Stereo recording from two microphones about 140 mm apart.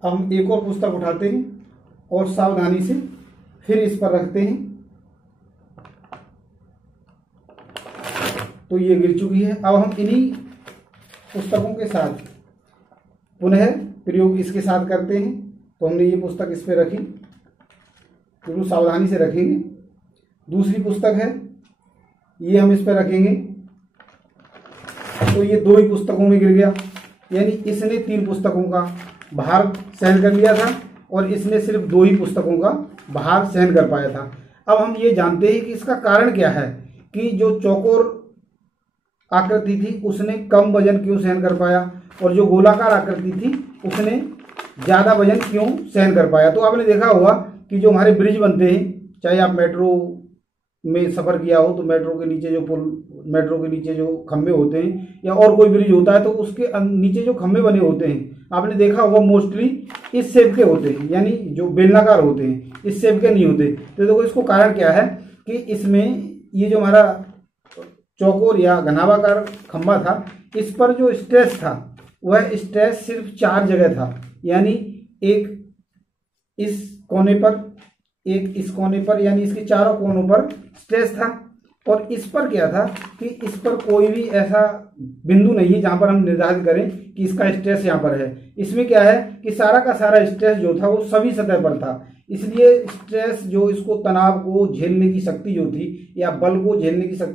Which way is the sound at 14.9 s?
10° left (ahead or behind).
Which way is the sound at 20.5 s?
10° left (ahead or behind).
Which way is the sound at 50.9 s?
5° left (ahead or behind).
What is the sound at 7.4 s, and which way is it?
Drawer open or close, centre (ahead or behind).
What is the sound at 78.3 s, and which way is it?
Speech, 5° left (ahead or behind).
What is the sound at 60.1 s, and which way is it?
A man's voice, 5° left (ahead or behind).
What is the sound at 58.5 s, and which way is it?
A man's voice, 5° left (ahead or behind).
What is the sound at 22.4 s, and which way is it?
Speech, 10° left (ahead or behind).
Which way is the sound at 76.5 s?
5° left (ahead or behind).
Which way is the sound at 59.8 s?
5° right (ahead or behind).